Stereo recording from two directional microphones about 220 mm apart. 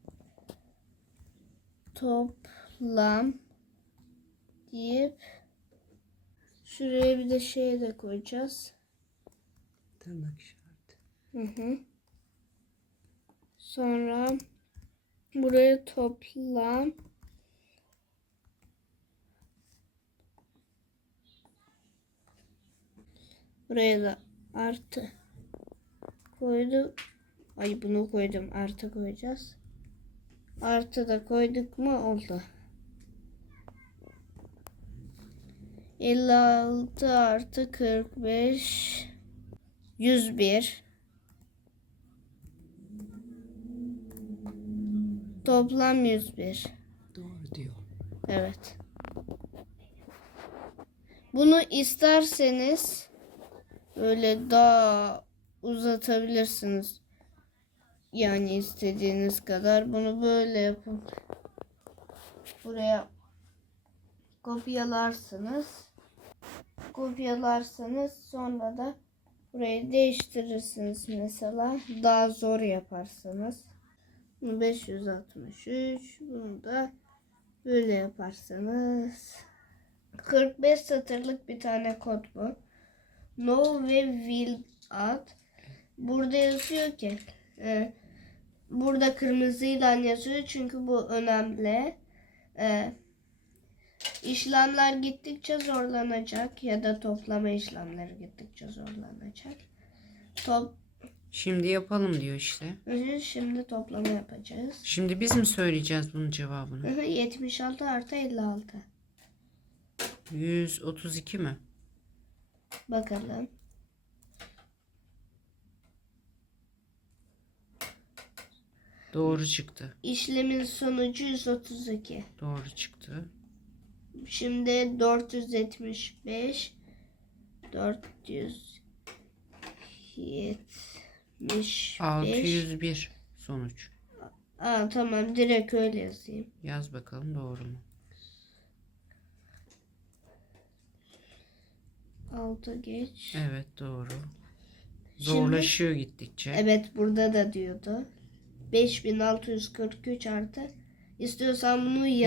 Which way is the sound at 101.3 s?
10° right (ahead or behind).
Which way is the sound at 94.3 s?
35° left (ahead or behind).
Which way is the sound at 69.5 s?
30° left (ahead or behind).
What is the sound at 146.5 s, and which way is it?
Speech, 35° left (ahead or behind).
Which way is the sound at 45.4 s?
40° left (ahead or behind).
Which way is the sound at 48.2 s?
40° left (ahead or behind).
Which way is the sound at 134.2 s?
35° left (ahead or behind).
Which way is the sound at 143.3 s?
5° right (ahead or behind).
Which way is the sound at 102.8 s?
35° left (ahead or behind).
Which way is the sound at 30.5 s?
35° left (ahead or behind).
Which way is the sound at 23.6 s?
45° left (ahead or behind).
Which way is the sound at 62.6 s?
10° left (ahead or behind).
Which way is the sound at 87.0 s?
35° left (ahead or behind).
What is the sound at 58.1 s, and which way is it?
Speech, 45° left (ahead or behind).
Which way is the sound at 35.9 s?
45° left (ahead or behind).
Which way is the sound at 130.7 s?
35° left (ahead or behind).